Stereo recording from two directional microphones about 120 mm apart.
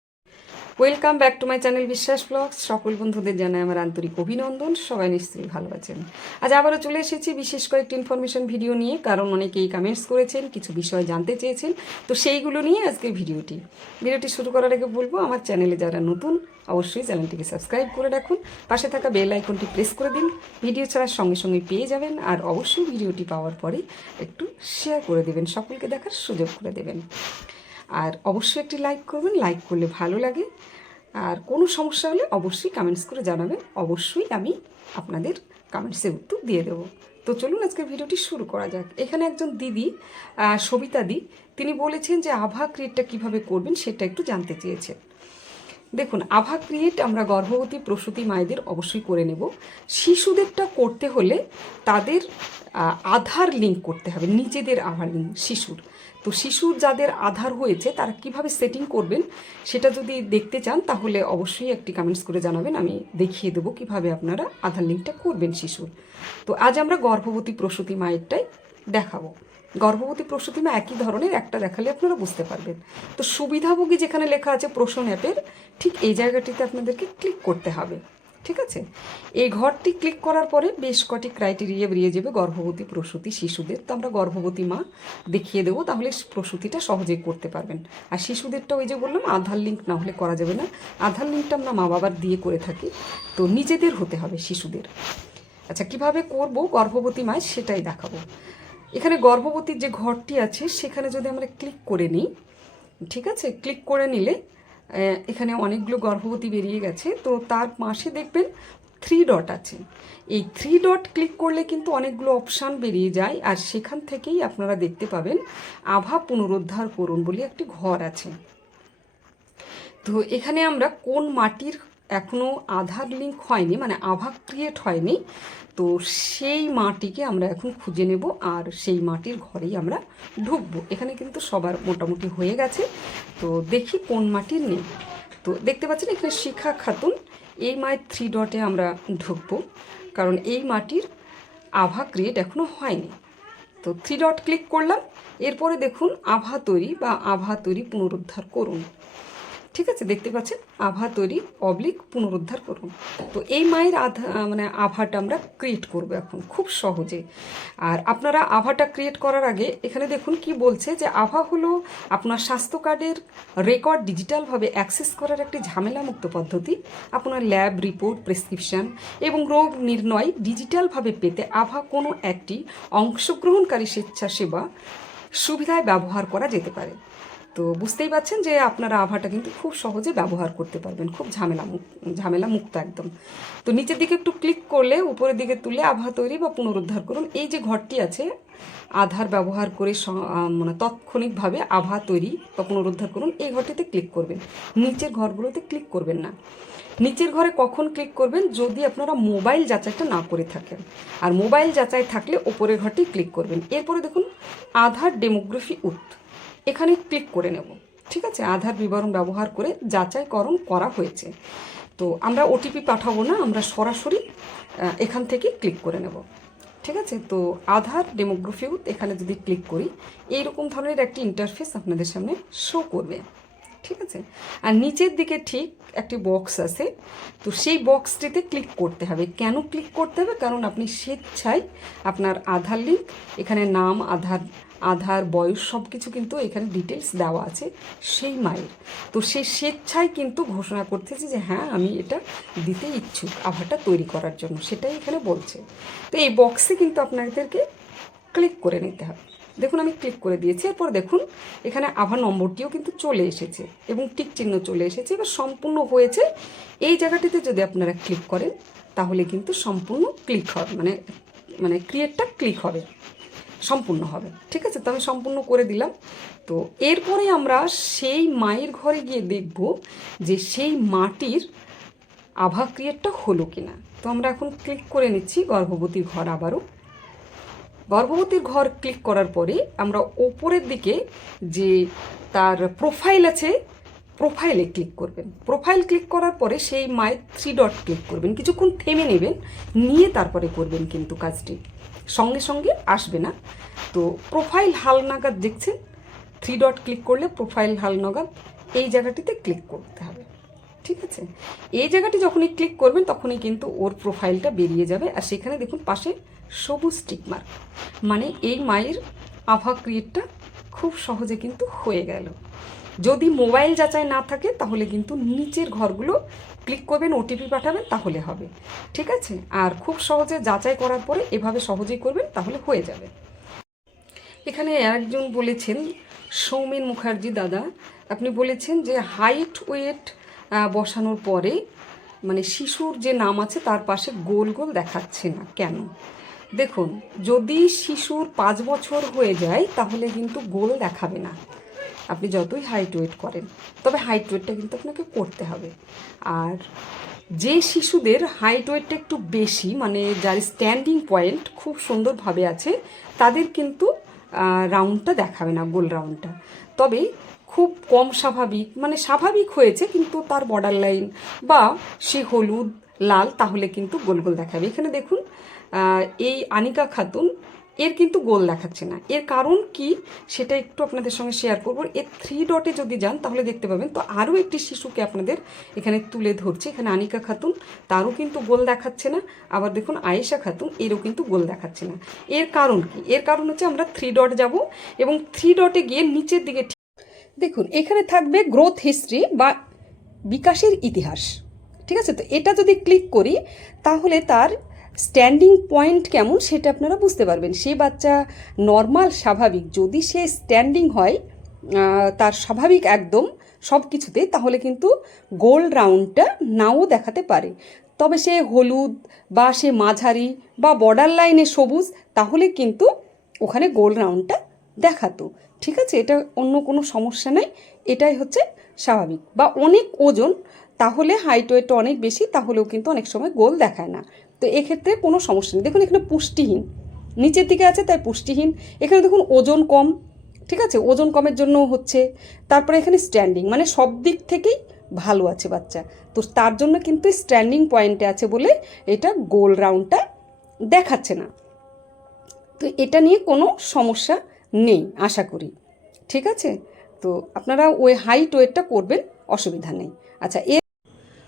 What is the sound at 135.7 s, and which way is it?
A woman's voice, 10° right (ahead or behind).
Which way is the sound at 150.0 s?
5° right (ahead or behind).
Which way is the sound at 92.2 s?
15° right (ahead or behind).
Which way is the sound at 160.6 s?
10° right (ahead or behind).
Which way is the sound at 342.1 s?
20° right (ahead or behind).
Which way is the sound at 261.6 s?
15° right (ahead or behind).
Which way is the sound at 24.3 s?
10° right (ahead or behind).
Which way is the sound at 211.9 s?
10° right (ahead or behind).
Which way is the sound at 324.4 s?
5° right (ahead or behind).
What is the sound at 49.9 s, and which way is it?
Speech, 20° right (ahead or behind).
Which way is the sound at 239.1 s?
15° right (ahead or behind).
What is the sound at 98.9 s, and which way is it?
Speech, 10° right (ahead or behind).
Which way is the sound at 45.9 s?
10° right (ahead or behind).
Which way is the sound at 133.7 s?
10° right (ahead or behind).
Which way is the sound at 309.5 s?
10° right (ahead or behind).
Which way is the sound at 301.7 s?
15° right (ahead or behind).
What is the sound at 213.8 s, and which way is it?
A woman's voice, 15° right (ahead or behind).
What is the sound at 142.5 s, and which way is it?
A woman's voice, 5° right (ahead or behind).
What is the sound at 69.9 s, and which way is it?
Speech, 15° right (ahead or behind).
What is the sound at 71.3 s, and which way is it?
Speech, 15° right (ahead or behind).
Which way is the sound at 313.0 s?
15° right (ahead or behind).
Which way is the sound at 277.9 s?
10° right (ahead or behind).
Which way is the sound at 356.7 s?
20° right (ahead or behind).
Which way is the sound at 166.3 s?
5° right (ahead or behind).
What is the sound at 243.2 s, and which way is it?
Speech, 10° right (ahead or behind).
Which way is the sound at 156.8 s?
10° right (ahead or behind).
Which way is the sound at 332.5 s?
10° right (ahead or behind).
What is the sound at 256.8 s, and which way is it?
Speech, 10° right (ahead or behind).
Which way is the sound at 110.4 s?
10° right (ahead or behind).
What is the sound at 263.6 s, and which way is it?
A woman's voice, 10° right (ahead or behind).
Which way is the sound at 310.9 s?
10° right (ahead or behind).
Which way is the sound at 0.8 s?
5° right (ahead or behind).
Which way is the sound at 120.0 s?
5° right (ahead or behind).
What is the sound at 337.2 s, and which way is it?
Speech, 15° right (ahead or behind).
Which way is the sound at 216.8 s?
15° right (ahead or behind).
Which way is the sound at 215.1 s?
15° right (ahead or behind).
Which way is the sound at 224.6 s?
10° right (ahead or behind).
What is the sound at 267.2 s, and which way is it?
A woman's voice, 10° right (ahead or behind).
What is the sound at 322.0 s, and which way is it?
Speech, 15° right (ahead or behind).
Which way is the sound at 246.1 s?
10° right (ahead or behind).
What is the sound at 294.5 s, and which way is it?
Speech, 10° right (ahead or behind).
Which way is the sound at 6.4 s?
10° right (ahead or behind).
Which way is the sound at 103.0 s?
10° right (ahead or behind).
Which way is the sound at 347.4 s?
20° right (ahead or behind).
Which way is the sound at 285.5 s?
10° right (ahead or behind).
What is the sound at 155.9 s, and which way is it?
A woman's voice, 5° left (ahead or behind).